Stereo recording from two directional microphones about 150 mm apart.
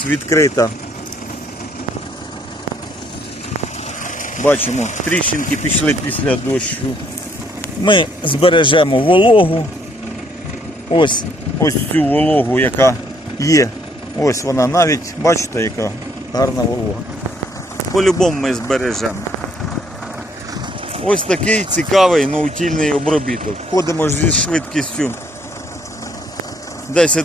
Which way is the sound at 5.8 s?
10° left (ahead or behind).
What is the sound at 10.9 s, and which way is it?
Speech, 30° left (ahead or behind).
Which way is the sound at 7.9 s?
35° left (ahead or behind).